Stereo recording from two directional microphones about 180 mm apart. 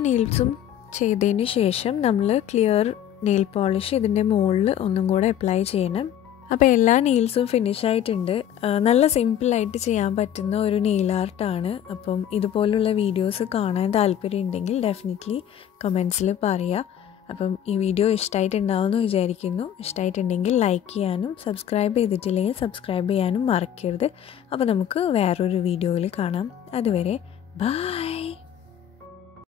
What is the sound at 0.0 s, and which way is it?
Speech, 40° left (ahead or behind).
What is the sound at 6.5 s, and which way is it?
Speech, 45° left (ahead or behind).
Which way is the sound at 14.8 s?
35° left (ahead or behind).